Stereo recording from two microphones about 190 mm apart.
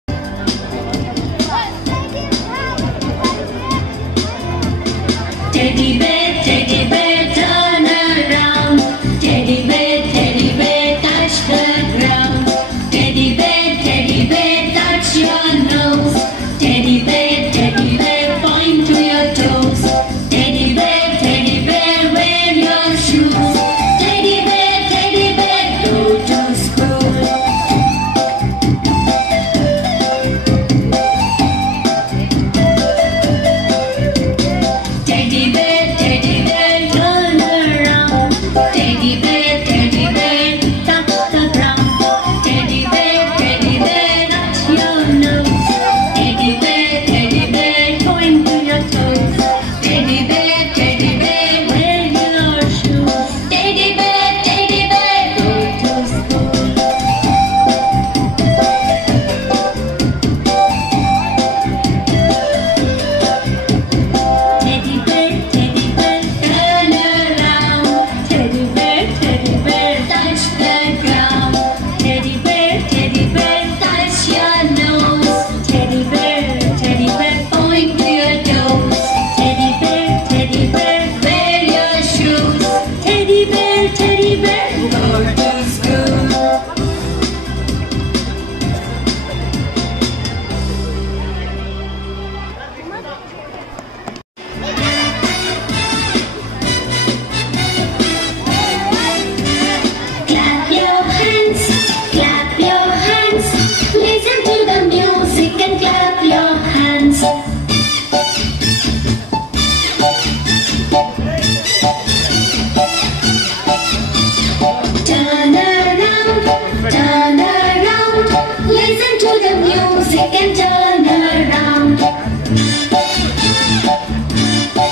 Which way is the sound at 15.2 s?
35° left (ahead or behind).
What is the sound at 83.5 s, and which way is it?
Music, 35° left (ahead or behind).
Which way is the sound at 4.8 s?
35° left (ahead or behind).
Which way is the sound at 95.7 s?
35° left (ahead or behind).